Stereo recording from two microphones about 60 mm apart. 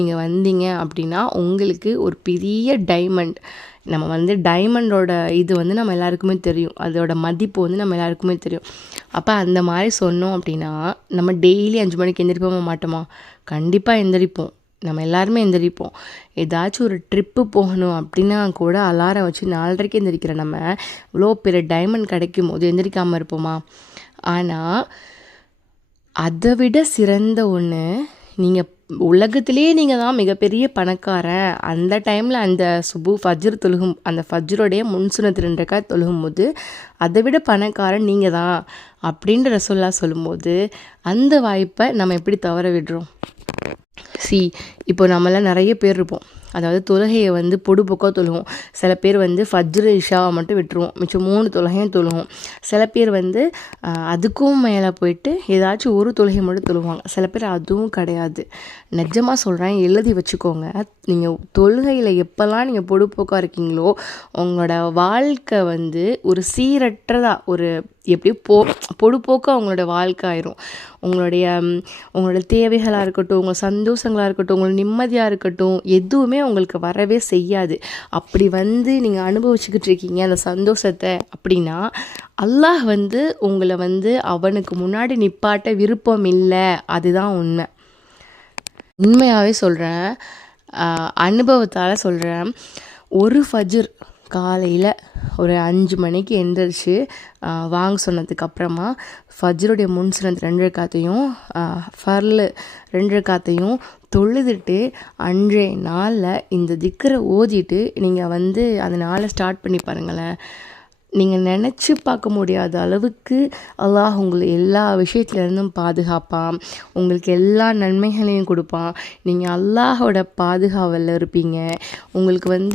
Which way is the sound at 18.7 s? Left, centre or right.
Left.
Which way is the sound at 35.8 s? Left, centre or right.
Left.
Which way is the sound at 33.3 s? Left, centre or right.
Left.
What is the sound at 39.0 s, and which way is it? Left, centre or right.
Speech, centre.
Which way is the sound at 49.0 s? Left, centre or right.
Left.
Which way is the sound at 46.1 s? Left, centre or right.
Centre.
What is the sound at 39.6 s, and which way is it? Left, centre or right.
Speech, left.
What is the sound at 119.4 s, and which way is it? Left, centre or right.
Speech, left.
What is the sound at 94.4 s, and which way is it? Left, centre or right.
Speech, left.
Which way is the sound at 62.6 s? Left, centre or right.
Left.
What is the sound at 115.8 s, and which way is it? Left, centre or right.
Speech, left.